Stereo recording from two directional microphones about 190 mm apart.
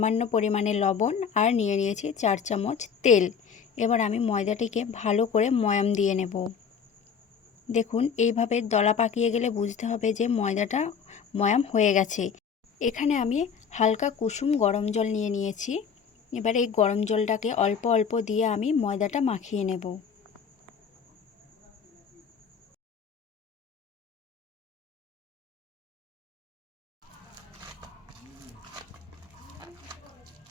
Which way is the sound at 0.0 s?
35° left (ahead or behind).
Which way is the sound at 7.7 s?
35° left (ahead or behind).